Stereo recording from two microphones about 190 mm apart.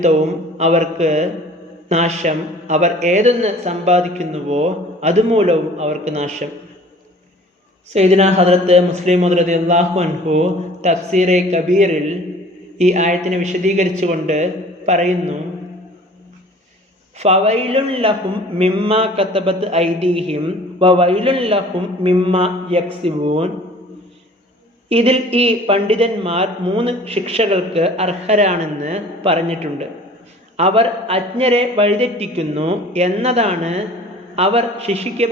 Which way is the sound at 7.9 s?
35° right (ahead or behind).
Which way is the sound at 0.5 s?
35° right (ahead or behind).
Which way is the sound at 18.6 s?
30° right (ahead or behind).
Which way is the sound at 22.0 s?
30° right (ahead or behind).